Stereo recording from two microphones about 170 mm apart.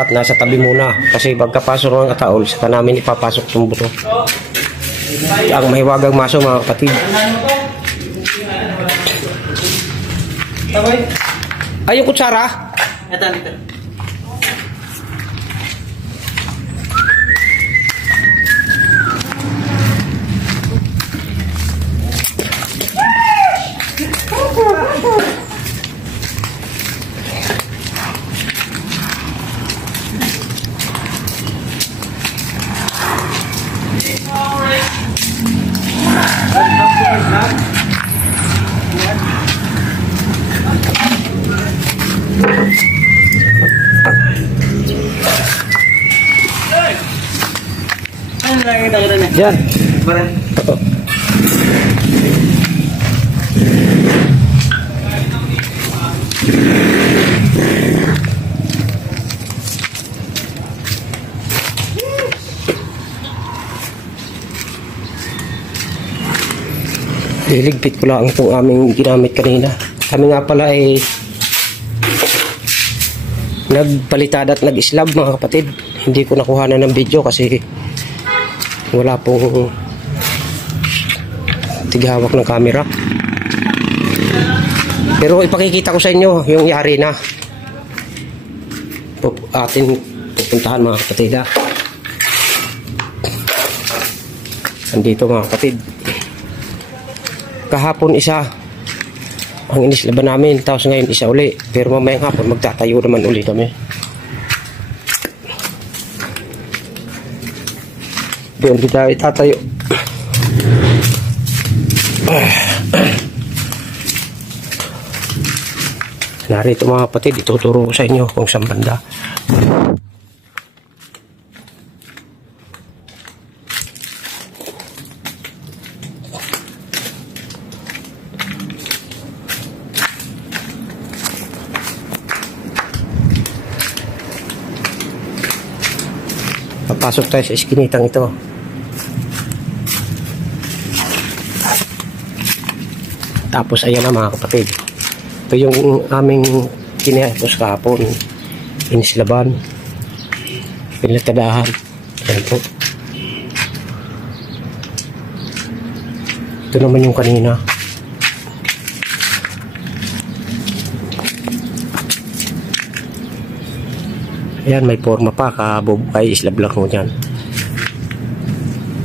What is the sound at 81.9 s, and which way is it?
Wild animals, 20° left (ahead or behind).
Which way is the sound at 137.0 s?
5° left (ahead or behind).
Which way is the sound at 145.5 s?
Centre (ahead or behind).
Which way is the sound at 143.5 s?
5° left (ahead or behind).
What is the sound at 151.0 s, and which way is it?
Speech, 5° right (ahead or behind).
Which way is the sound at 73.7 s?
25° left (ahead or behind).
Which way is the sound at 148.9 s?
15° left (ahead or behind).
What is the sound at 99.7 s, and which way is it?
Speech, 25° left (ahead or behind).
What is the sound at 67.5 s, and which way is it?
Speech, 15° left (ahead or behind).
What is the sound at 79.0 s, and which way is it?
Speech, 15° left (ahead or behind).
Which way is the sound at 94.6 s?
10° left (ahead or behind).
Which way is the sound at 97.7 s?
15° left (ahead or behind).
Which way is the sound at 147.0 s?
10° left (ahead or behind).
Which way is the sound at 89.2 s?
25° left (ahead or behind).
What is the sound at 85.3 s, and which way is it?
Speech, 30° left (ahead or behind).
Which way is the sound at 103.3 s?
5° right (ahead or behind).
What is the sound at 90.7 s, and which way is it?
Speech, 45° left (ahead or behind).